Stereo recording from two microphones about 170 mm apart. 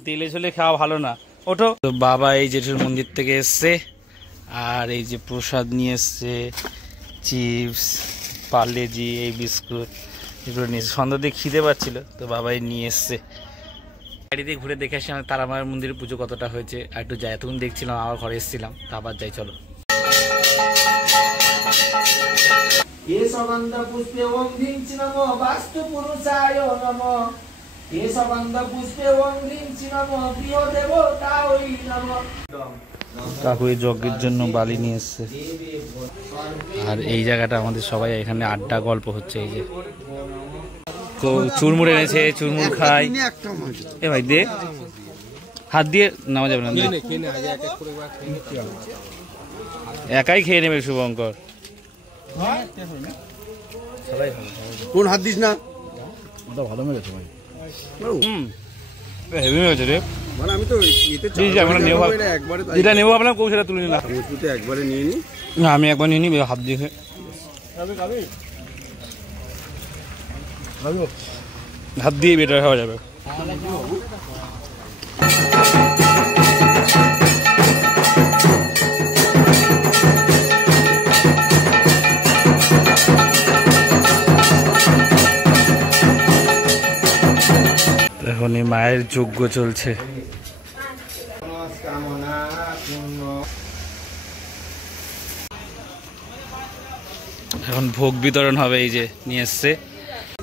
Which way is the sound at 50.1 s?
5° left (ahead or behind).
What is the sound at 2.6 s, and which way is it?
A man's voice, 10° left (ahead or behind).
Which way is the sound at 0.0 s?
10° left (ahead or behind).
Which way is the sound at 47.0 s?
20° right (ahead or behind).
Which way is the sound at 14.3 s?
5° right (ahead or behind).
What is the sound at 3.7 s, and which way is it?
Speech, 5° right (ahead or behind).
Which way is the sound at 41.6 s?
Centre (ahead or behind).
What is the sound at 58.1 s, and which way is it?
A man's voice, 10° left (ahead or behind).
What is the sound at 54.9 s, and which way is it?
A man's voice, 15° left (ahead or behind).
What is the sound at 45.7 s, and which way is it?
A man's voice, 5° left (ahead or behind).